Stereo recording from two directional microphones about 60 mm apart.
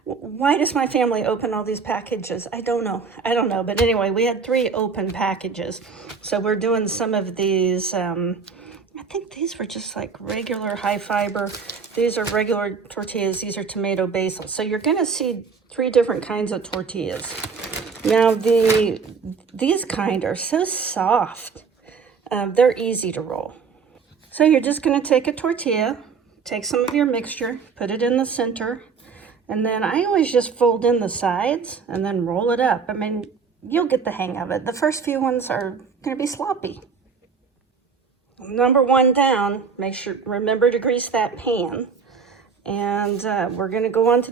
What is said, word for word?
Why does my family open all these packages? I don't know. I don't know. But anyway, we had three open packages. So we're doing some of these. Um, I think these were just like regular high fiber. These are regular tortillas. These are tomato basil. So you're going to see three different kinds of tortillas. Now, the these kind are so soft. Um, they're easy to roll. So you're just going to take a tortilla, take some of your mixture, put it in the center. And then I always just fold in the sides and then roll it up. I mean, you'll get the hang of it. The first few ones are going to be sloppy. Number one down, make sure, remember to grease that pan. And uh, we're going to go on to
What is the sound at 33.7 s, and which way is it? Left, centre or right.
A woman's voice, left.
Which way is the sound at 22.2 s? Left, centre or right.
Left.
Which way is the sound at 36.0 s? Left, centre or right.
Left.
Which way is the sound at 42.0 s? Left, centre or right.
Centre.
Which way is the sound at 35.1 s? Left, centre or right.
Left.